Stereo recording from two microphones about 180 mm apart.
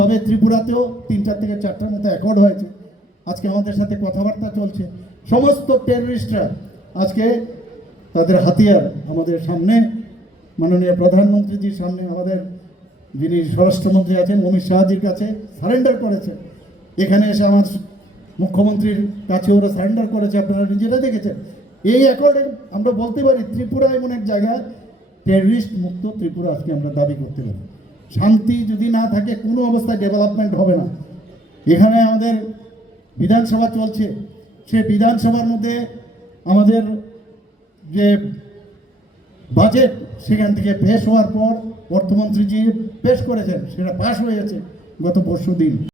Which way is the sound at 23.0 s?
45° left (ahead or behind).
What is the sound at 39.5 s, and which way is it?
A man's voice, 45° left (ahead or behind).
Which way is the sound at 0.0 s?
45° left (ahead or behind).